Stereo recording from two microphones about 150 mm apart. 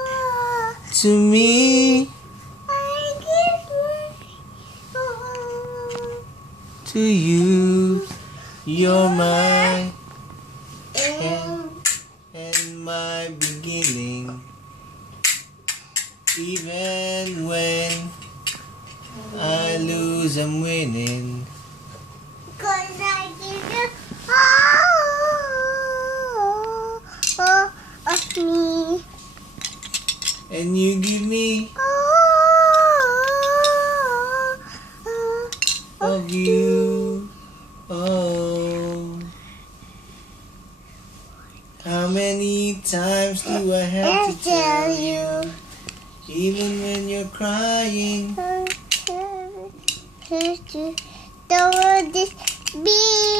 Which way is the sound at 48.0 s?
Centre (ahead or behind).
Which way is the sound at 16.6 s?
45° left (ahead or behind).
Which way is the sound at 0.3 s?
25° left (ahead or behind).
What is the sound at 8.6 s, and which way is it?
Speech, 40° left (ahead or behind).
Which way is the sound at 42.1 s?
80° left.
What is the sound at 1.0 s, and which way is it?
Female singing, 30° left (ahead or behind).